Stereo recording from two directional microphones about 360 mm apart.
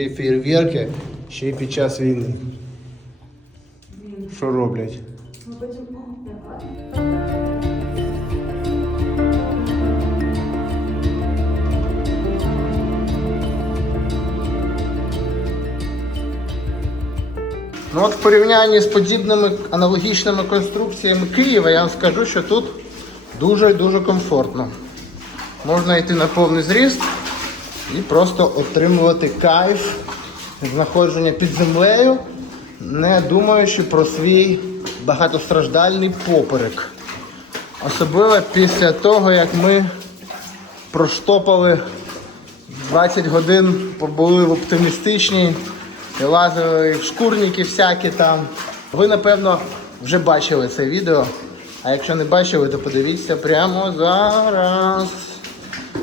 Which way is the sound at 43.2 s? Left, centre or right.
Centre.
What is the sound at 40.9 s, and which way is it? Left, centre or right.
Speech, centre.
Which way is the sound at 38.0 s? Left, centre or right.
Centre.